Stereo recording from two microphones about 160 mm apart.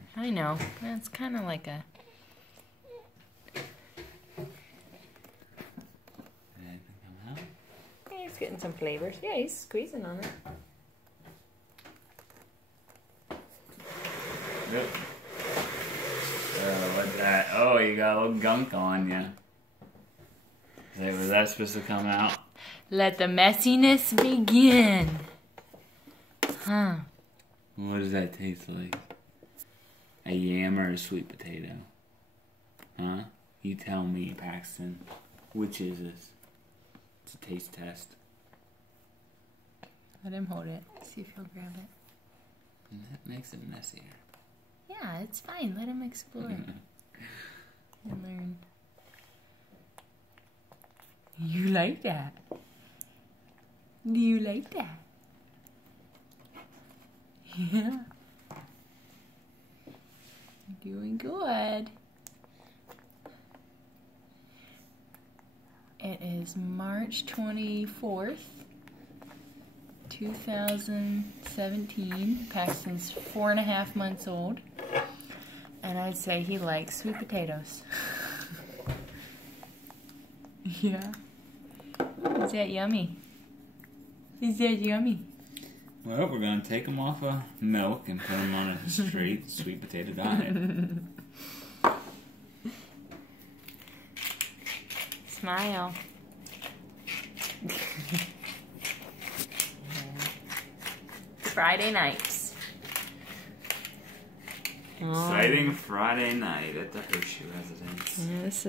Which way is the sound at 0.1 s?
Centre (ahead or behind).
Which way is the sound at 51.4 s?
20° right (ahead or behind).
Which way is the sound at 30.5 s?
75° right (ahead or behind).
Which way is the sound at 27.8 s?
85° right.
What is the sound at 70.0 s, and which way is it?
A woman's voice, 25° right (ahead or behind).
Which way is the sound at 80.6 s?
20° right (ahead or behind).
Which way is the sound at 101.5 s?
15° right (ahead or behind).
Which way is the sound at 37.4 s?
75° right (ahead or behind).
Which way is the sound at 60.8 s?
25° right (ahead or behind).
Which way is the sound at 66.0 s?
25° right (ahead or behind).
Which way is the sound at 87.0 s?
55° right (ahead or behind).